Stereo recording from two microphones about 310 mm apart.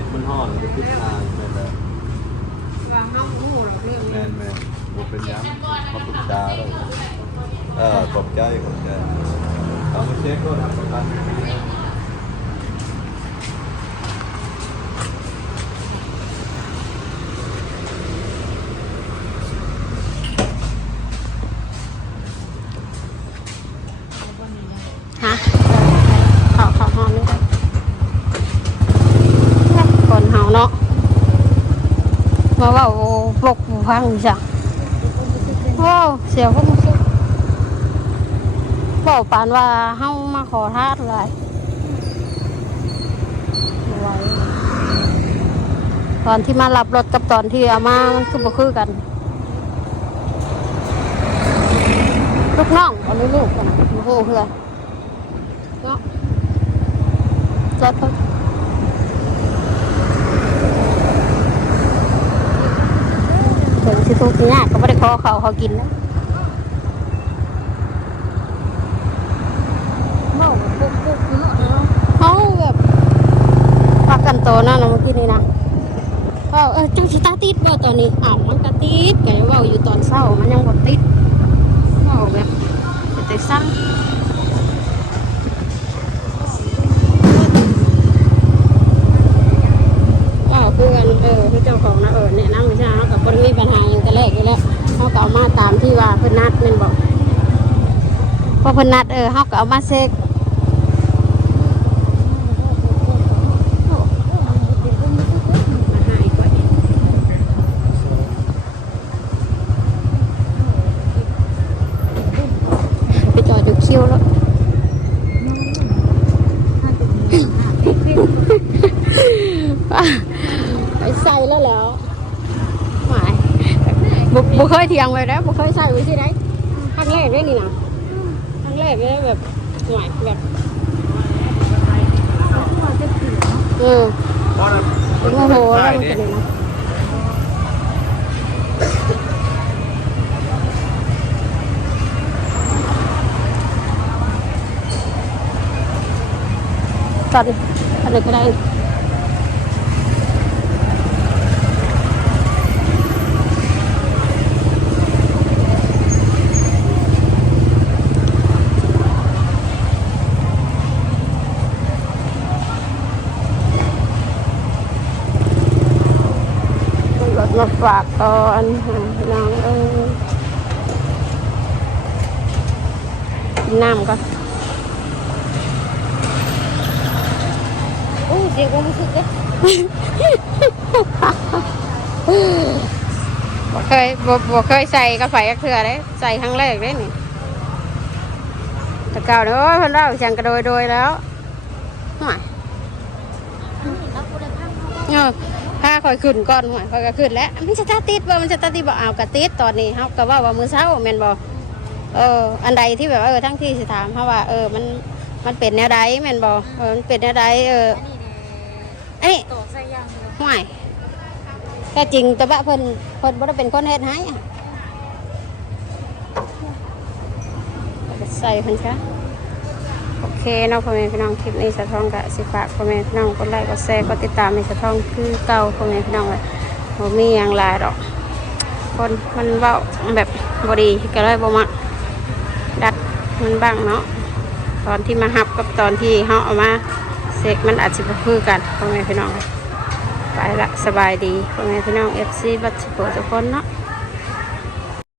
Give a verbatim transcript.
มันห่อนมันพิษทางแม่นแหละวางน้องหูเราเรื่องแม่นแม่นบ่เป็นยังมาปรึกษาเราเออขอบใจขอบใจเอามาเช็คก็ทำประกันฮะขอขอหอมนิดนึงคนเฮาเนาะมาว่าโอ้ปกฟังจ้ะโอ้เสียวก็ไม่ใช่บอกปานว่าเฮามาขอทาสอะไรตอนที่มารับรถกับตอนที่เอามามันคือบ่คือกันลูกน้องเอาลูกกันนะโอ้โหเพื่อนเนาะรถถึงที่ทุกที่ยากก็ไม่ได้ขอเขาเขากินนะเขาแบบพักกันโตนะเมื่อกี้นี่นะว่าเออจังสิตาติดว่าตอนนี้อ้าวมันก็ติดแกว่าอยู่ตอนเช้ามันยังบ่ติดว่าแบบแต่สั้นว่าเพื่อนเออเจ้าของนะเออเนี่ยนั่งวิชาเขากับบริเวณปัญหาอย่างแต่แรกอยู่แล้วเขาก็เอามาตามที่ว่าเพื่อนนัดเป็นบอกพอเพื่อนนัดเออเขาก็เอามาเช็คไปจอดอยู่คิวแล้วไปใส่แล้วแล้วหมายบุบุเคยเถียงไปแล้วบุเคยใส่ไว้ที่ไหนครั้งแรกด้วยนี่นะครั้งแรกเลยแบบหมายแบบเออโอ้โหแล้วมันจะเลยนะตัดอะไรก็ได้มาฝากก่อนน้องเอ้ยกินน้ำก่อนโอ้เสียความรู้สึกเลยบ่เคยบ่บ่เคยใส่กระไฟกระเทือเลยใส่ครั้งแรกเลยนี่แต่เก่าเด้อเพิ่นว่าจังกระโดยโดยแล้วหน่อยเออถ้าคอยขึ้นก่อนหน่อยคอยก็ขึ้นแล้วมันจะตาติดบ่มันจะตาติดบ่เอากระติดตอนนี้เขาก็ว่าว่ามือเช้าแม่นบ่เอออันใดที่แบบว่าเออทั้งที่สิถามเขาว่าเออมันมันเป็นแนวใดแม่นบ่เออมันเป็นแนวใดเอออันนี้ห่วยก็จริงแต่ว่าเพิ่นเพิ่นบ่ได้เป็นคนเฮ็ดให้ใส่เพิ่นซะโอเคเนาะพ่อแม่พี่น้องคลิปนี้สะท้องกับสิฝากพ่อแม่พี่น้องกดไลค์กดแชร์กดติดตามในสะท้องคือเก่าพ่อแม่พี่น้องเลยบ่มีอย่างหลายดอกคนมันเว้าแบบบ่ดีก็เลยบ่มักดัดมันบ้างเนาะตอนที่มาหับกับตอนที่เฮาเอามาเสกมันอาจสิบ่คือกันพ่อแม่พี่น้องไปละสบายดีพ่อแม่พี่น้อง เอฟ ซี บัดสิโปทุกคนเนาะ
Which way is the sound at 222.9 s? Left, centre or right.
Centre.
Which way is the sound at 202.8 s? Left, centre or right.
Left.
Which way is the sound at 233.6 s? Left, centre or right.
Centre.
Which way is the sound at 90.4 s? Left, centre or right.
Centre.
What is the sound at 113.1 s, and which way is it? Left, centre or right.
Vehicle, centre.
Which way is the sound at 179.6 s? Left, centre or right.
Centre.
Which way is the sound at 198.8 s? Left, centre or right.
Left.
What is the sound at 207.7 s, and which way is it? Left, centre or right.
A woman's voice, left.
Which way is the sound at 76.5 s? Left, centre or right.
Centre.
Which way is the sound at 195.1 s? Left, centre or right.
Left.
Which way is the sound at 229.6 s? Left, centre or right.
Centre.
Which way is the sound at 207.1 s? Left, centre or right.
Left.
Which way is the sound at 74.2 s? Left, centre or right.
Centre.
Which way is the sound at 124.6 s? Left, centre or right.
Centre.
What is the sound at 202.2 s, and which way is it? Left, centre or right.
A woman's voice, left.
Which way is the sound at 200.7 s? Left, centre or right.
Left.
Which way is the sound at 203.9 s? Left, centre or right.
Left.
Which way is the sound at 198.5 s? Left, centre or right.
Left.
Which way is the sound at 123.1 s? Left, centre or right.
Centre.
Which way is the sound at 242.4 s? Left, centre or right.
Centre.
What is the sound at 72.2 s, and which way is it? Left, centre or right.
Vehicle, centre.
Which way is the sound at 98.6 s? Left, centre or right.
Centre.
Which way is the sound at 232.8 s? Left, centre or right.
Centre.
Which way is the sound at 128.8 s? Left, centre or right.
Centre.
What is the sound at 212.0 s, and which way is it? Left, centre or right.
A woman's voice, left.